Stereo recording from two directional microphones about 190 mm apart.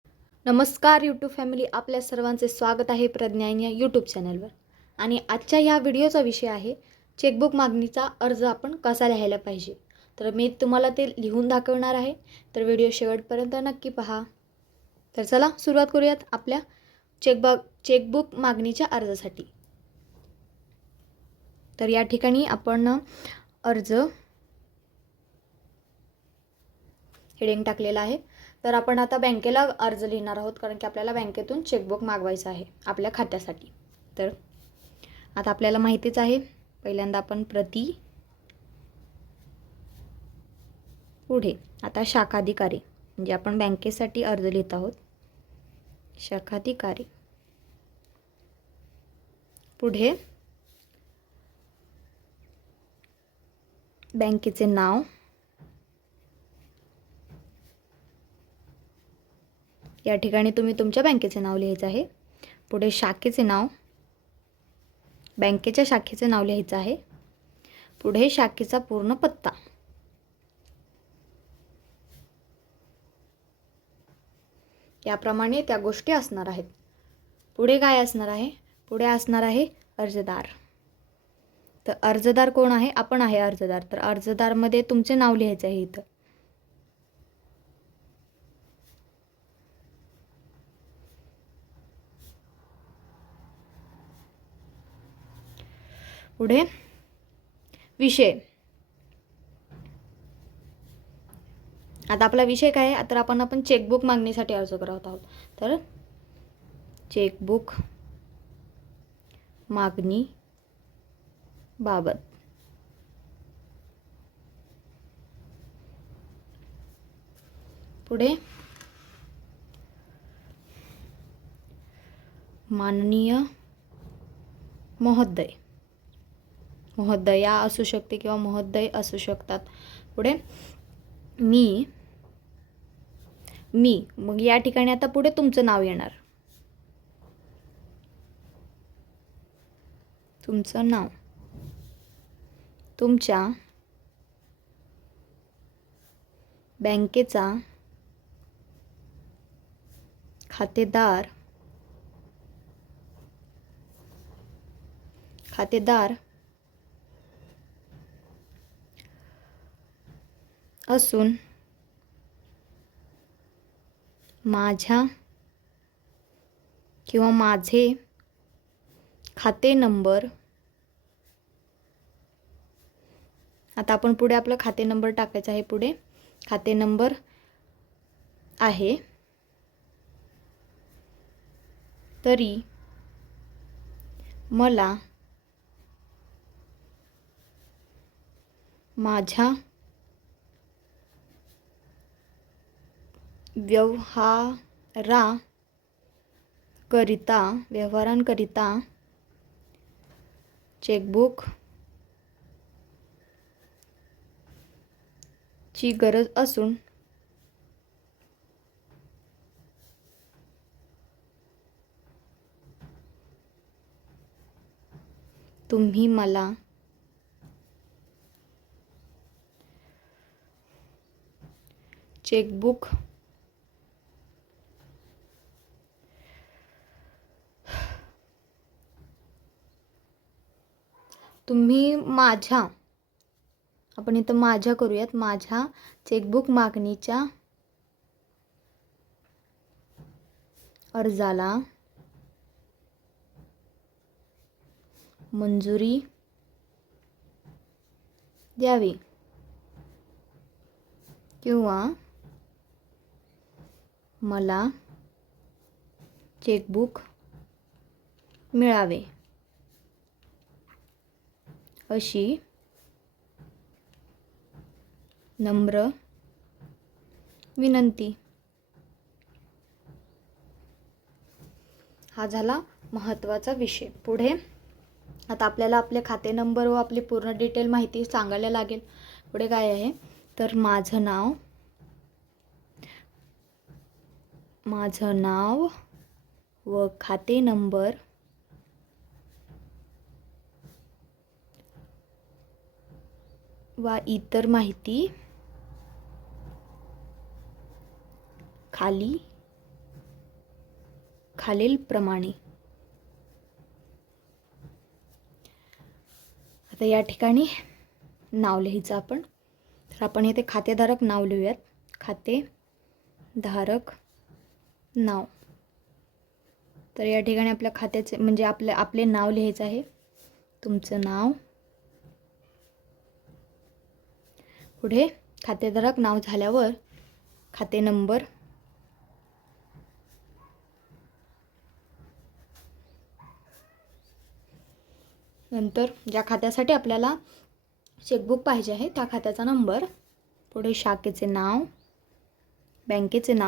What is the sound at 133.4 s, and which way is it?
A woman's voice, 35° right (ahead or behind).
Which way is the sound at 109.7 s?
35° right (ahead or behind).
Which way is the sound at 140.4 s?
40° right (ahead or behind).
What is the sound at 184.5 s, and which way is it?
A woman's voice, 40° right (ahead or behind).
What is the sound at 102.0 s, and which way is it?
A woman's voice, 35° right (ahead or behind).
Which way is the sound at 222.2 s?
40° right (ahead or behind).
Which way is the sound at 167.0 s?
45° right (ahead or behind).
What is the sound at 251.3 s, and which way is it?
Speech, 20° right (ahead or behind).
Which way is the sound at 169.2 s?
40° right (ahead or behind).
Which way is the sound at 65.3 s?
35° right (ahead or behind).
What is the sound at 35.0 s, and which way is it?
A woman's voice, 30° right (ahead or behind).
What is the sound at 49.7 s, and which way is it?
Speech, 25° right (ahead or behind).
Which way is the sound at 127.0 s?
40° right (ahead or behind).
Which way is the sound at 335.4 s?
30° right (ahead or behind).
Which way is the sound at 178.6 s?
30° right (ahead or behind).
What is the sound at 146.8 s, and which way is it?
Speech, 35° right (ahead or behind).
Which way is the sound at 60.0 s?
30° right (ahead or behind).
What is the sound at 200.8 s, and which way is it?
A woman's voice, 35° right (ahead or behind).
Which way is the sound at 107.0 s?
30° right (ahead or behind).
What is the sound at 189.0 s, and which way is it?
A woman's voice, 40° right (ahead or behind).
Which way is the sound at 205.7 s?
35° right (ahead or behind).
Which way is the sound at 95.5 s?
35° right (ahead or behind).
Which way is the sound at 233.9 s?
20° right (ahead or behind).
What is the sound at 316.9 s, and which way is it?
A woman's voice, 40° right (ahead or behind).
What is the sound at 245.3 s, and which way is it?
Speech, 20° right (ahead or behind).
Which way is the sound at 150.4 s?
35° right (ahead or behind).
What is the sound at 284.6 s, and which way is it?
A woman's voice, 35° right (ahead or behind).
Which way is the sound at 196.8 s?
40° right (ahead or behind).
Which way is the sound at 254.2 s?
20° right (ahead or behind).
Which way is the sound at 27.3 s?
20° right (ahead or behind).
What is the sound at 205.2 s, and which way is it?
Clicking, 35° right (ahead or behind).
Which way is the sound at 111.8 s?
35° right (ahead or behind).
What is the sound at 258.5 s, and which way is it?
Speech, 30° right (ahead or behind).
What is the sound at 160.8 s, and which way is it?
Speech, 45° right (ahead or behind).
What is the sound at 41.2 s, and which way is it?
A woman's voice, 30° right (ahead or behind).